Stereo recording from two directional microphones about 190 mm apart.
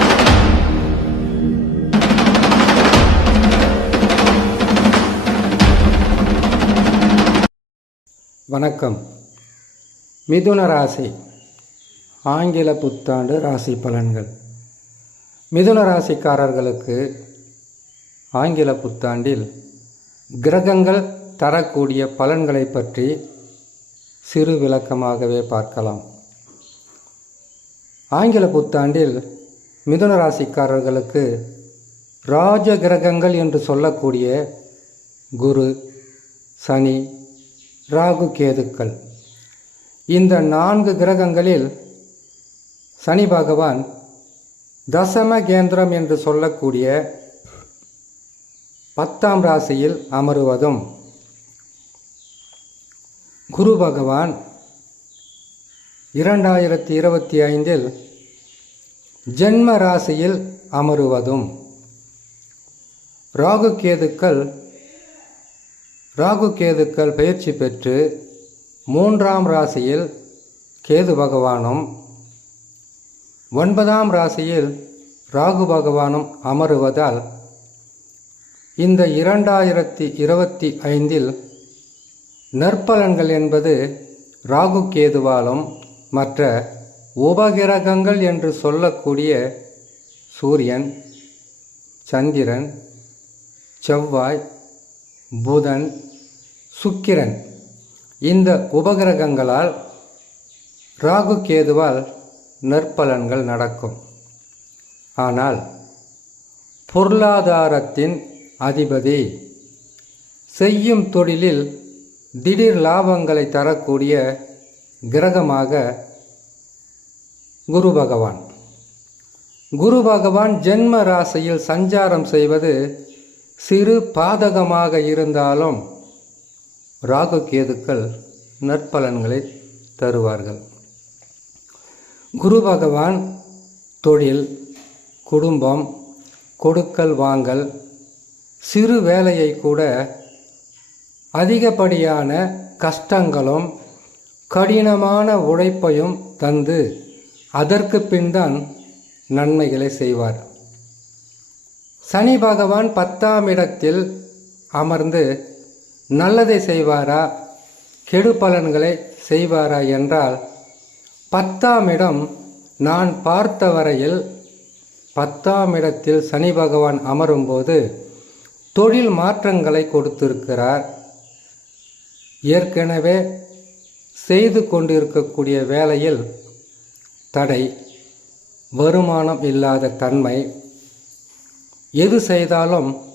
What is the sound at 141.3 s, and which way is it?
A man's voice, 15° left (ahead or behind).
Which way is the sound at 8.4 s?
15° left (ahead or behind).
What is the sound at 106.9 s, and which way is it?
A man's voice, 15° left (ahead or behind).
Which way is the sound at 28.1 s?
15° left (ahead or behind).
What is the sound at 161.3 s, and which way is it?
Speech, 15° left (ahead or behind).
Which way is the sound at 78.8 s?
15° left (ahead or behind).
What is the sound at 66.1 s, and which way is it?
Speech, 15° left (ahead or behind).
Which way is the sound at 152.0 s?
15° left (ahead or behind).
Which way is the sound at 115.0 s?
15° left (ahead or behind).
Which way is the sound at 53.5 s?
15° left (ahead or behind).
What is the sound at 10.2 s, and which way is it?
A man's voice, 15° left (ahead or behind).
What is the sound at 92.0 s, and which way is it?
A man's voice, 15° left (ahead or behind).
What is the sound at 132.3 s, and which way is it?
A man's voice, 15° left (ahead or behind).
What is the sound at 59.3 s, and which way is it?
Speech, 15° left (ahead or behind).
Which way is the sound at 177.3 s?
15° left (ahead or behind).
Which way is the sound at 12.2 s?
10° left (ahead or behind).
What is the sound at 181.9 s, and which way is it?
Speech, 15° left (ahead or behind).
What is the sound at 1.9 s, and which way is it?
Machine gun, centre (ahead or behind).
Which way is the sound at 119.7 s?
15° left (ahead or behind).